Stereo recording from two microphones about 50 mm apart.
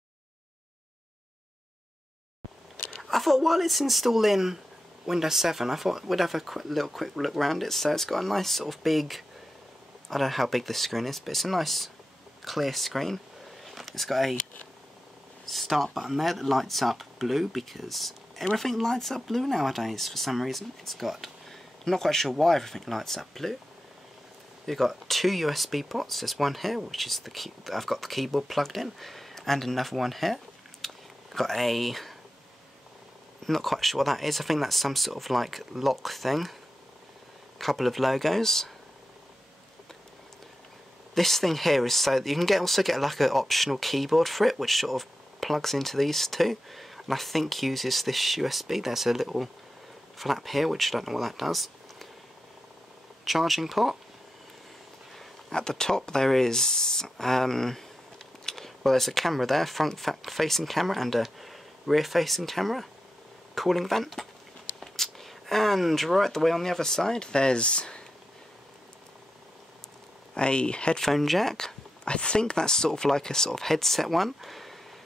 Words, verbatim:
I thought while it's installing Windows seven, I thought we'd have a quick, little quick look around it. So it's got a nice sort of big, I don't know how big the screen is, but it's a nice clear screen. It's got a start button there that lights up blue, because everything lights up blue nowadays for some reason. It's got, I'm not quite sure why everything lights up blue. You've got two U S B ports. There's one here, which is the key, I've got the keyboard plugged in, and another one here. I've got a, I'm not quite sure what that is. I think that's some sort of like lock thing. A couple of logos. This thing here is so that you can get also get like an optional keyboard for it, which sort of plugs into these two, and I think uses this U S B. There's a little flap here, which I don't know what that does. Charging port. At the top there is, um, well, there's a camera there, front facing camera and a rear facing camera. Cooling vent. And right the way on the other side there's a headphone jack. I think that's sort of like a sort of headset one.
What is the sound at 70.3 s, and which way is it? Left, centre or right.
Speech, centre.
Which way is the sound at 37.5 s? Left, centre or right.
Centre.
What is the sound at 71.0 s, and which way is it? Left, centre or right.
Speech, centre.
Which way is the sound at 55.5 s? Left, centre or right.
Centre.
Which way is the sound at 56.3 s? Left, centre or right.
Centre.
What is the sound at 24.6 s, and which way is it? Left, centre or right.
Speech, centre.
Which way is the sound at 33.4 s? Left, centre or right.
Centre.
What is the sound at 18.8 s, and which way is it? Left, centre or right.
Speech, centre.